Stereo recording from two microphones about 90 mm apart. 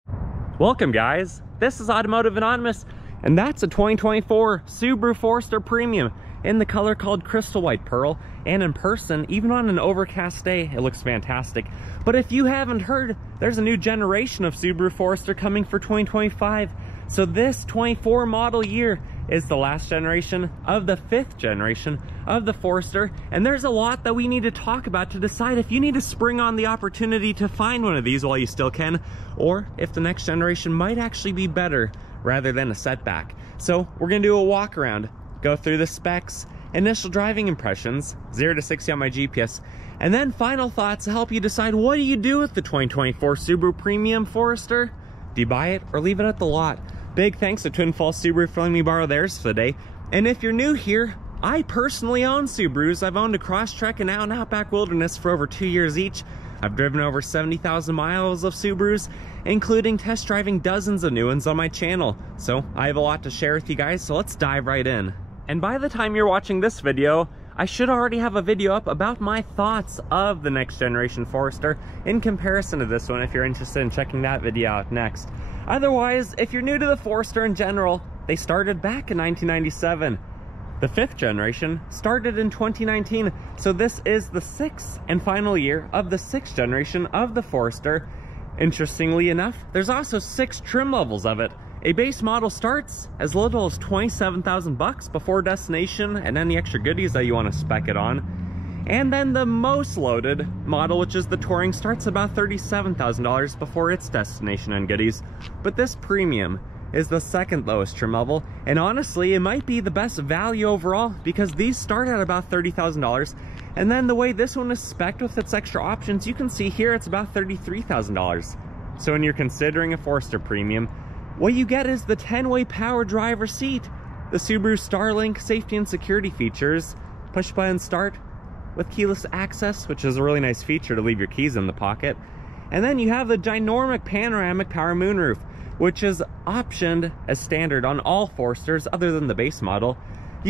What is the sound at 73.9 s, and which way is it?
Speech, 35° left (ahead or behind).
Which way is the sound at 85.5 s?
45° left (ahead or behind).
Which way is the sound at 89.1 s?
50° left (ahead or behind).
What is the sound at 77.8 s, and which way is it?
Speech, 25° left (ahead or behind).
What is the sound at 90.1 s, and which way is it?
Speech, 30° left (ahead or behind).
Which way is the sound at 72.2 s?
40° right (ahead or behind).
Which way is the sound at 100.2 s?
40° left (ahead or behind).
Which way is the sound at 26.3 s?
30° left (ahead or behind).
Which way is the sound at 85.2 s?
35° left (ahead or behind).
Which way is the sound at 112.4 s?
30° left (ahead or behind).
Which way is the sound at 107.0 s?
25° left (ahead or behind).